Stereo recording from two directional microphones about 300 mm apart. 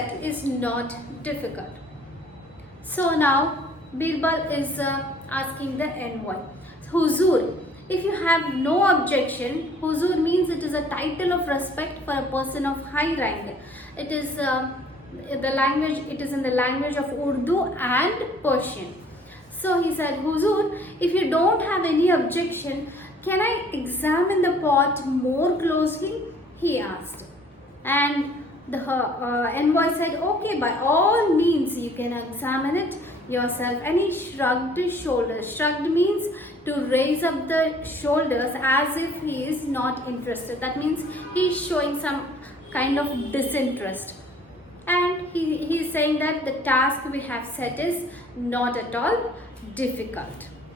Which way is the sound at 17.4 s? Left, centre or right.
Centre.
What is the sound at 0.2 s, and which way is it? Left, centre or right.
A woman's voice, centre.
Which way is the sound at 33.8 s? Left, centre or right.
Centre.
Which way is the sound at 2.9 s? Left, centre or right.
Centre.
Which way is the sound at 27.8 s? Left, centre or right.
Centre.